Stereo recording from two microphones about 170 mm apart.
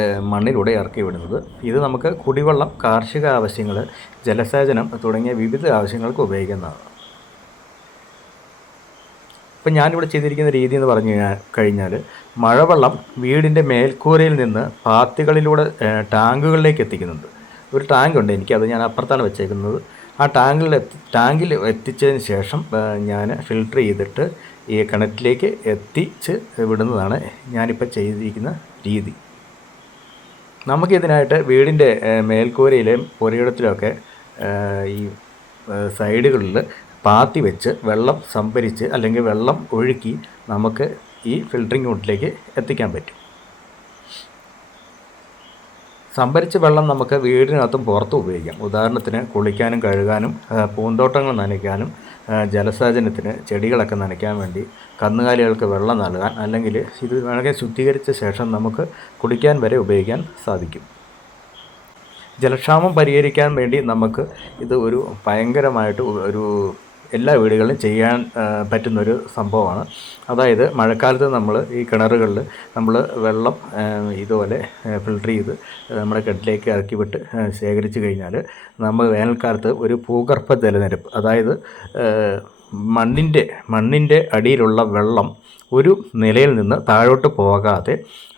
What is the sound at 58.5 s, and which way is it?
Speech, 20° left (ahead or behind).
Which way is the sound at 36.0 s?
10° left (ahead or behind).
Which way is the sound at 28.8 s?
5° left (ahead or behind).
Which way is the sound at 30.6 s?
10° left (ahead or behind).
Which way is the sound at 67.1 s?
10° left (ahead or behind).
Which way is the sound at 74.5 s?
15° left (ahead or behind).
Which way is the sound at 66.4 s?
35° left (ahead or behind).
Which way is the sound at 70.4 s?
5° left (ahead or behind).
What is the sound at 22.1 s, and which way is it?
Speech, 10° left (ahead or behind).